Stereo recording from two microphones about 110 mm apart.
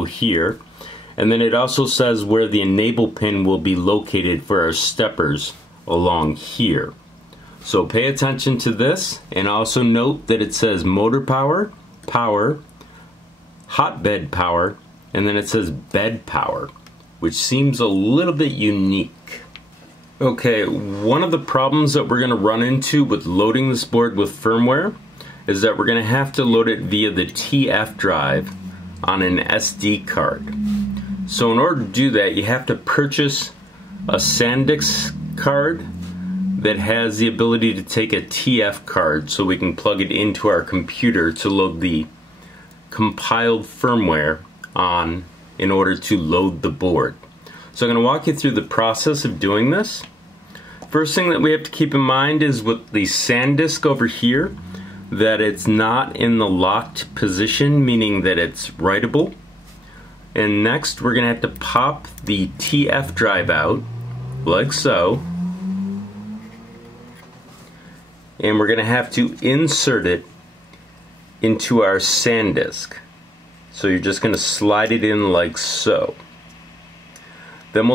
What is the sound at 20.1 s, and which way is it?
Speech, 10° left (ahead or behind).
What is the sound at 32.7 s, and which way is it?
Speech, 15° left (ahead or behind).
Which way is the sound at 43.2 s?
15° left (ahead or behind).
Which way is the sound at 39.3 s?
30° left (ahead or behind).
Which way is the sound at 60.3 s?
20° left (ahead or behind).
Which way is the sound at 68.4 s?
20° left (ahead or behind).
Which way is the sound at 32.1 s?
35° left (ahead or behind).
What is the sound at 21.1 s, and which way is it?
Speech, 20° left (ahead or behind).